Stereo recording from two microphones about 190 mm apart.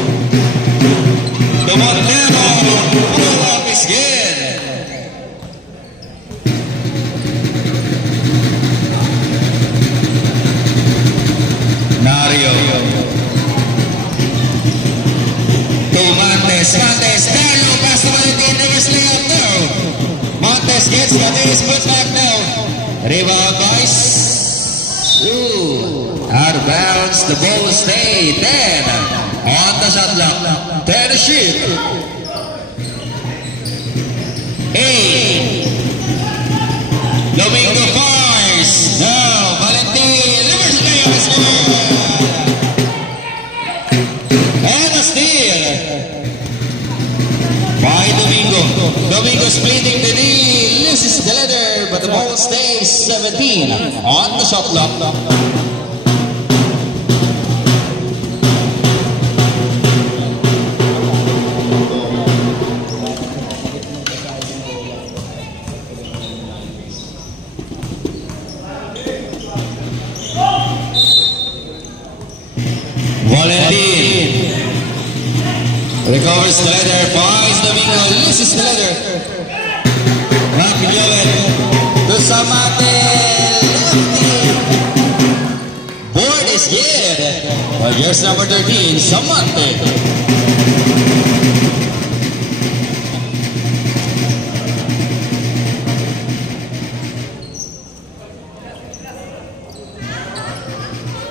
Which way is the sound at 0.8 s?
50° left (ahead or behind).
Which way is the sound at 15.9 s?
45° right (ahead or behind).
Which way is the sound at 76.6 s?
35° right (ahead or behind).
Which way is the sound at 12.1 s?
60° right (ahead or behind).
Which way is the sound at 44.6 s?
35° right (ahead or behind).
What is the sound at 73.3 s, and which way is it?
Vehicle, 40° right (ahead or behind).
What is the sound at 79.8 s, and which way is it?
Music, 60° left (ahead or behind).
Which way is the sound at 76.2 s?
35° right (ahead or behind).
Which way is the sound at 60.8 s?
30° left (ahead or behind).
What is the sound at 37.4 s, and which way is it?
Music, 40° right (ahead or behind).